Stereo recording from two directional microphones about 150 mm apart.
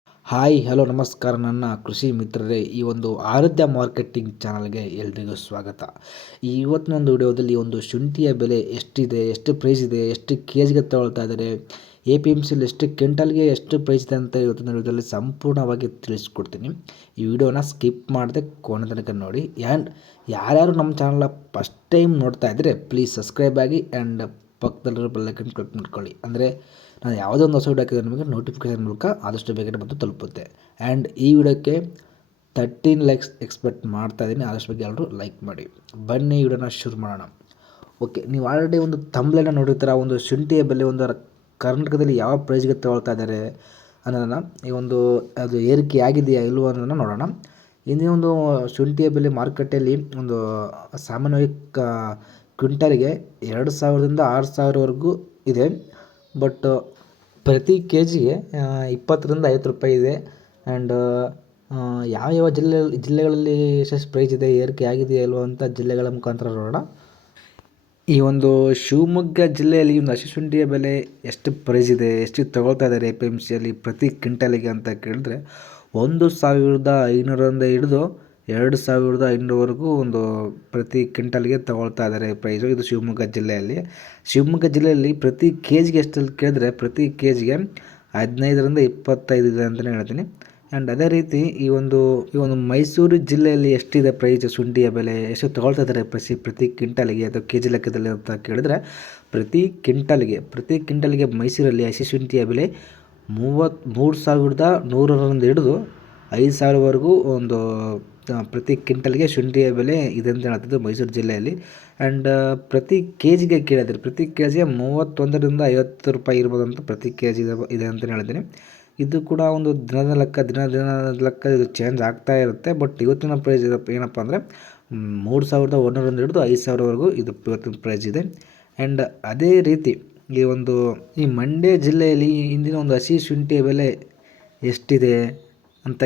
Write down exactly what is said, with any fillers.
Hi hello ನಮಸ್ಕಾರ ನನ್ನ ಕೃಷಿ ಮಿತ್ರರೇ, ಈ ಒಂದು ಆರಾಧ್ಯ ಮಾರ್ಕೆಟಿಂಗ್ ಚಾನಲ್ಗೆ ಎಲ್ರಿಗೂ ಸ್ವಾಗತ. ಈ ಇವತ್ತಿನ ಒಂದು ವಿಡಿಯೋದಲ್ಲಿ ಒಂದು ಶುಂಠಿಯ ಬೆಲೆ ಎಷ್ಟಿದೆ, ಎಷ್ಟು ಪ್ರೈಸ್ ಇದೆ, ಎಷ್ಟು ಕೆ ಜಿಗೆ ತಗೊಳ್ತಾ ಇದ್ದಾರೆ, ಎ ಪಿ ಎಮ್ ಸಿಲಿ ಎಷ್ಟು ಕ್ವಿಂಟಲ್ಗೆ ಎಷ್ಟು ಪ್ರೈಸ್ ಇದೆ ಅಂತ ಇವತ್ತಿನ ವಿಡಿಯೋದಲ್ಲಿ ಸಂಪೂರ್ಣವಾಗಿ ತಿಳಿಸ್ಕೊಡ್ತೀನಿ. ಈ ವಿಡಿಯೋನ ಸ್ಕಿಪ್ ಮಾಡದೆ ಕೊನೆ ತನಕ ನೋಡಿ. ಆ್ಯಂಡ್ ಯಾರ್ಯಾರು ನಮ್ಮ ಚಾನಲ್ನ ಫಸ್ಟ್ ಟೈಮ್ ನೋಡ್ತಾ ಇದ್ದರೆ ಪ್ಲೀಸ್ ಸಬ್ಸ್ಕ್ರೈಬ್ ಆಗಿ ಆ್ಯಂಡ್ ಪಕ್ಕದಲ್ಲಿರೋ ಬೆಲ್ ಐಕಾನ್ ಕ್ಲಿಕ್ ಮಾಡ್ಕೊಳ್ಳಿ. ಅಂದರೆ ನಾನು ಯಾವುದೋ ಒಂದು ಹೊಸ ವಿಡಿಯೋ ಹಾಕಿದ್ರೆ ನಿಮಗೆ ನೋಟಿಫಿಕೇಶನ್ ಮೂಲಕ ಆದಷ್ಟು ಬೇಗ ಬಂದು ತಲುಪುತ್ತೆ. ಆ್ಯಂಡ್ ಈ ವಿಡಿಯೋಕ್ಕೆ ತರ್ಟೀನ್ ಲೈಕ್ಸ್ ಎಕ್ಸ್ಪೆಕ್ಟ್ ಮಾಡ್ತಾ ಇದ್ದೀನಿ. ಆದಷ್ಟು ಬೇಗ ಎಲ್ಲರೂ ಲೈಕ್ ಮಾಡಿ. ಬನ್ನಿ ವಿಡಿಯೋನ ಶುರು ಮಾಡೋಣ. ಓಕೆ, ನೀವು ಆಲ್ರೆಡಿ ಒಂದು ತಂಬ್ಲೆನ ನೋಡಿರ್ತೀರ. ಒಂದು ಶುಂಠಿಯ ಬೆಲೆ ಒಂದು ಕರ್ನಾಟಕದಲ್ಲಿ ಯಾವ ಪ್ರೈಸ್ಗೆ ತಗೊಳ್ತಾ ಇದ್ದಾರೆ ಅನ್ನೋದನ್ನು, ಈ ಒಂದು ಅದು ಏರಿಕೆ ಆಗಿದೆಯಾ ಇಲ್ವೋ ಅನ್ನೋದನ್ನು ನೋಡೋಣ. ಇನ್ನೇ ಒಂದು ಶುಂಠಿಯ ಬೆಲೆ ಮಾರುಕಟ್ಟೆಯಲ್ಲಿ ಒಂದು ಸಾಮಾನ್ಯವಾಗಿ ಕ್ವಿಂಟಲ್ಗೆ ಎರಡು ಸಾವಿರದಿಂದ ಆರು ಸಾವಿರವರೆಗೂ ಇದೆ. ಬಟ್ ಪ್ರತಿ ಕೆ ಜಿಗೆ ಇಪ್ಪತ್ತರಿಂದ ಐವತ್ತು ರೂಪಾಯಿ ಇದೆ. ಆ್ಯಂಡ್ ಯಾವ ಯಾವ ಜಿಲ್ಲೆ ಜಿಲ್ಲೆಗಳಲ್ಲಿ ಎಷ್ಟೆಷ್ಟು ಪ್ರೈಸ್ ಇದೆ, ಏರಿಕೆ ಆಗಿದೆಯಾ ಇಲ್ವೋ ಅಂತ ಜಿಲ್ಲೆಗಳ ಮುಖಾಂತರ ನೋಡೋಣ. ಈ ಒಂದು ಶಿವಮೊಗ್ಗ ಜಿಲ್ಲೆಯಲ್ಲಿ ಒಂದು ಹಸಿ ಶುಂಠಿಯ ಬೆಲೆ ಎಷ್ಟು ಪ್ರೈಸ್ ಇದೆ, ಎಷ್ಟು ತಗೊಳ್ತಾ ಇದ್ದಾರೆ ಎ ಪಿ ಎಮ್ ಸಿಯಲ್ಲಿ ಪ್ರತಿ ಕ್ವಿಂಟಲಿಗೆ ಅಂತ ಕೇಳಿದ್ರೆ, ಒಂದು ಸಾವಿರದ ಐನೂರರಿಂದ ಹಿಡಿದು ಎರಡು ಸಾವಿರದ ಐನೂರವರೆಗೂ ಒಂದು ಪ್ರತಿ ಕ್ವಿಂಟಲ್ಗೆ ತಗೊಳ್ತಾ ಇದ್ದಾರೆ ಪ್ರೈಸು. ಇದು ಶಿವಮೊಗ್ಗ ಜಿಲ್ಲೆಯಲ್ಲಿ. ಶಿವಮೊಗ್ಗ ಜಿಲ್ಲೆಯಲ್ಲಿ ಪ್ರತಿ ಕೆ ಜಿಗೆ ಎಷ್ಟು ಕೇಳಿದ್ರೆ ಪ್ರತಿ ಕೆ ಜಿಗೆ ಹದಿನೈದರಿಂದ ಇಪ್ಪತ್ತೈದು ಇದೆ ಅಂತಲೇ ಹೇಳ್ತೀನಿ. ಆ್ಯಂಡ್ ಅದೇ ರೀತಿ ಈ ಒಂದು ಈ ಒಂದು ಮೈಸೂರು ಜಿಲ್ಲೆಯಲ್ಲಿ ಎಷ್ಟಿದೆ ಪ್ರೈಸ್ ಶುಂಠಿಯ ಬೆಲೆ, ಎಷ್ಟು ತಗೊಳ್ತಾ ಇದ್ದಾರೆ ಪ್ರತಿ ಪ್ರತಿ ಕ್ವಿಂಟಲ್ಗೆ ಅಥವಾ ಕೆ ಜಿ ಲೆಕ್ಕದಲ್ಲಿ ಅಂತ ಕೇಳಿದ್ರೆ, ಪ್ರತಿ ಕ್ವಿಂಟಲ್ಗೆ ಪ್ರತಿ ಕ್ವಿಂಟಲ್ಗೆ ಮೈಸೂರಲ್ಲಿ ಹಸಿ ಶುಂಠಿಯ ಬೆಲೆ ಮೂವತ್ತು ಮೂರು ಸಾವಿರದ ನೂರರಿಂದ ಹಿಡಿದು ಐದು ಸಾವಿರವರೆಗೂ ಒಂದು ಪ್ರತಿ ಕ್ವಿಂಟಲ್ಗೆ ಶುಂಠಿಯ ಬೆಲೆ ಇದೆ ಅಂತ ಹೇಳ್ತಿದ್ದು ಮೈಸೂರು ಜಿಲ್ಲೆಯಲ್ಲಿ. ಆ್ಯಂಡ್ ಪ್ರತಿ ಕೆ ಜಿಗೆ ಕೇಳಿದ್ರೆ ಪ್ರತಿ ಕೆ ಜಿಗೆ ಮೂವತ್ತೊಂದರಿಂದ ಐವತ್ತು ರೂಪಾಯಿ ಇರ್ಬೋದು ಅಂತ ಪ್ರತಿ ಕೆ ಜಿ ಇದೆ ಅಂತಲೇ ಹೇಳ್ತೀನಿ. ಇದು ಕೂಡ ಒಂದು ದಿನದ ಲೆಕ್ಕ ದಿನ ದಿನದ ಲೆಕ್ಕ ಇದು ಚೇಂಜ್ ಆಗ್ತಾ ಇರುತ್ತೆ. ಬಟ್ ಇವತ್ತಿನ ಪ್ರೈಸ್ ಏನಪ್ಪ ಅಂದರೆ ಮೂರು ಸಾವಿರದ ಒಂದರಿಂದ ಹಿಡಿದು ಐದು ಸಾವಿರವರೆಗೂ ಇದು ಇವತ್ತಿನ ಪ್ರೈಸ್ ಇದೆ. ಆ್ಯಂಡ್ ಅದೇ ರೀತಿ ಈ ಒಂದು ಈ ಮಂಡ್ಯ ಜಿಲ್ಲೆಯಲ್ಲಿ ಇಂದಿನ ಒಂದು ಹಸಿ ಶುಂಠಿಯ ಬೆಲೆ ಎಷ್ಟಿದೆ ಅಂತ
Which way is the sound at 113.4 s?
15° left (ahead or behind).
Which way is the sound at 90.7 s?
20° left (ahead or behind).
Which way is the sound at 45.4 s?
20° left (ahead or behind).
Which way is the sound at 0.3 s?
40° left (ahead or behind).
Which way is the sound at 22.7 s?
35° left (ahead or behind).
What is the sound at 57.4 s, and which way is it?
Speech, 35° left (ahead or behind).